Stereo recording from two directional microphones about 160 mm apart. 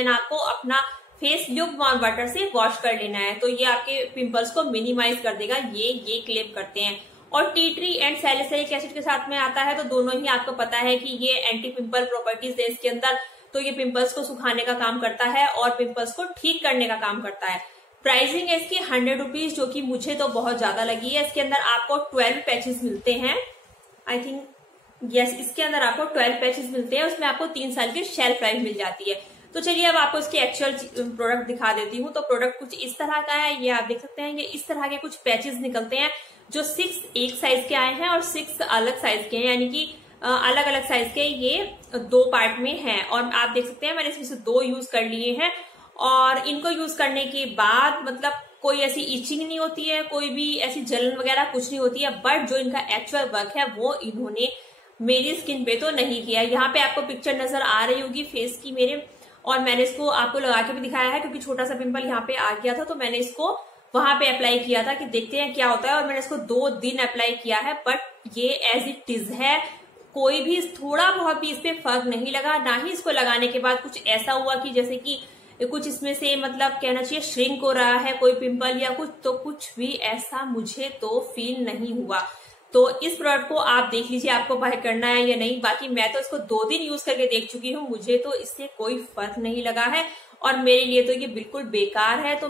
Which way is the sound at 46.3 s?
5° left (ahead or behind).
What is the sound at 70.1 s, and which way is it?
A woman's voice, centre (ahead or behind).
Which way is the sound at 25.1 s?
10° left (ahead or behind).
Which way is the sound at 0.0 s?
5° left (ahead or behind).